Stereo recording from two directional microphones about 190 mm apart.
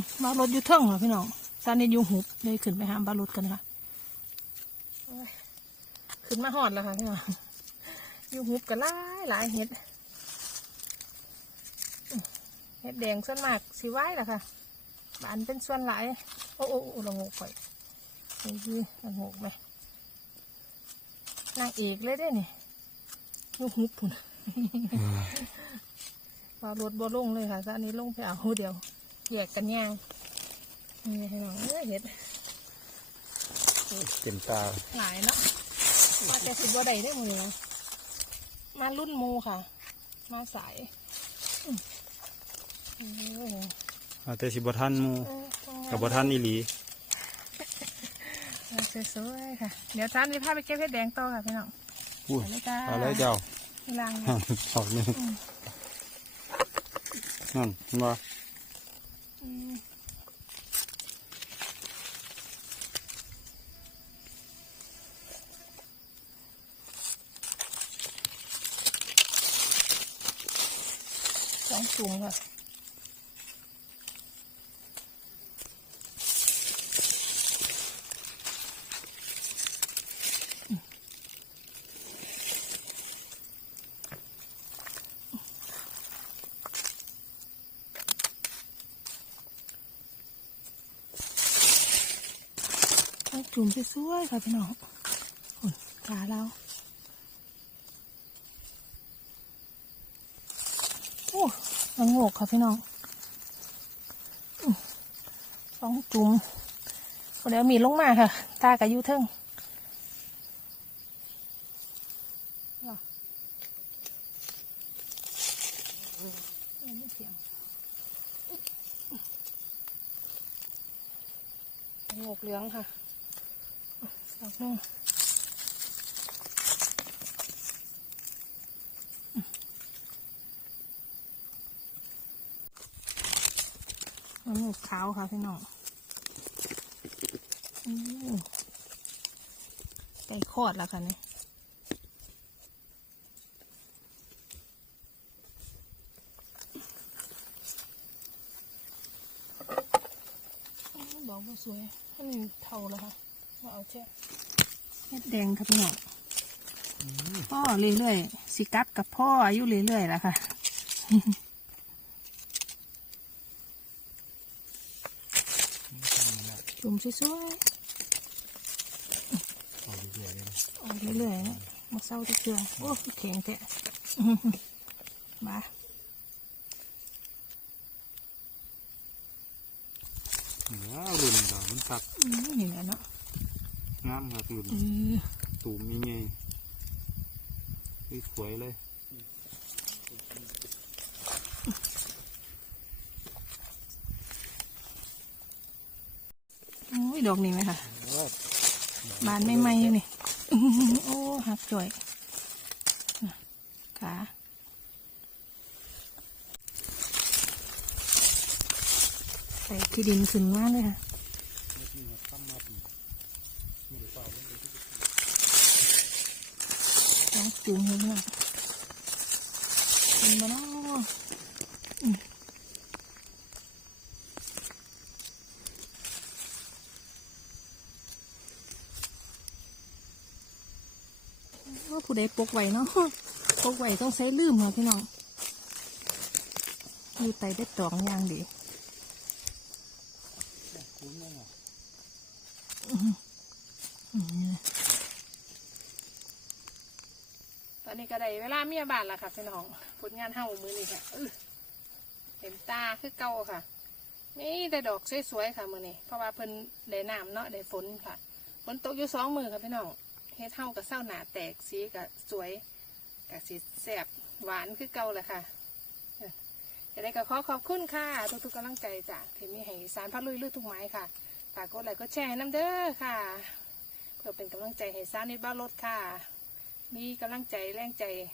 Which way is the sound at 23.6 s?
20° right (ahead or behind).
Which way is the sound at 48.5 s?
20° right (ahead or behind).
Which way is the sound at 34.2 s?
20° right (ahead or behind).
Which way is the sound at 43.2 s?
10° left (ahead or behind).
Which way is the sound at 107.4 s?
5° right (ahead or behind).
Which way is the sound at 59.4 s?
45° right (ahead or behind).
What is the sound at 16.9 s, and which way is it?
Speech, centre (ahead or behind).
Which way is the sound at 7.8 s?
20° right (ahead or behind).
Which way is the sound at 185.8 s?
15° right (ahead or behind).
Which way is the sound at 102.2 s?
15° right (ahead or behind).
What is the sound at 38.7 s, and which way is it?
Speech, 35° left (ahead or behind).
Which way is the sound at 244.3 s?
15° left (ahead or behind).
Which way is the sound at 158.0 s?
15° left (ahead or behind).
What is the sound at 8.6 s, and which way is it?
Speech, 20° right (ahead or behind).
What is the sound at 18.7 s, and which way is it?
Speech, 15° right (ahead or behind).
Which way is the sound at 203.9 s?
5° left (ahead or behind).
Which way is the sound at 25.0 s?
5° right (ahead or behind).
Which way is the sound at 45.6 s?
Centre (ahead or behind).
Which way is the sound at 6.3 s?
20° right (ahead or behind).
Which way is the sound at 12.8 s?
15° right (ahead or behind).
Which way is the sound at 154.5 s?
15° left (ahead or behind).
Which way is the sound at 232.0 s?
25° left (ahead or behind).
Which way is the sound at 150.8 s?
Centre (ahead or behind).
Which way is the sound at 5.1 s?
20° right (ahead or behind).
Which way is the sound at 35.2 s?
30° left (ahead or behind).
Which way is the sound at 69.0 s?
Centre (ahead or behind).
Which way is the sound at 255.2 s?
Centre (ahead or behind).